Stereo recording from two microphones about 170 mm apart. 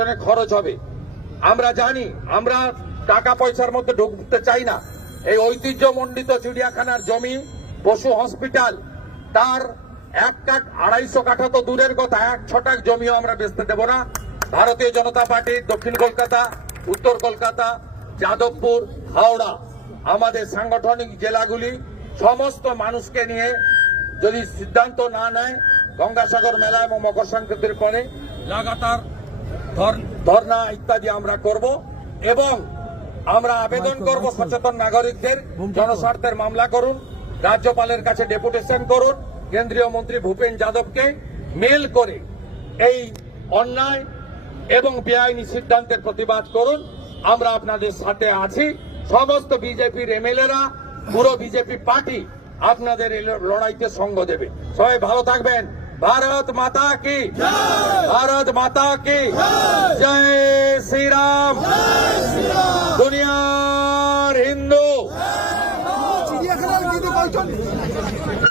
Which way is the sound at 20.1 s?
50° left (ahead or behind).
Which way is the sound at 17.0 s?
40° left (ahead or behind).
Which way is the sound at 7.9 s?
50° left (ahead or behind).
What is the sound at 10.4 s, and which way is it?
A man's voice, 55° left (ahead or behind).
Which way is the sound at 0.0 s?
55° left (ahead or behind).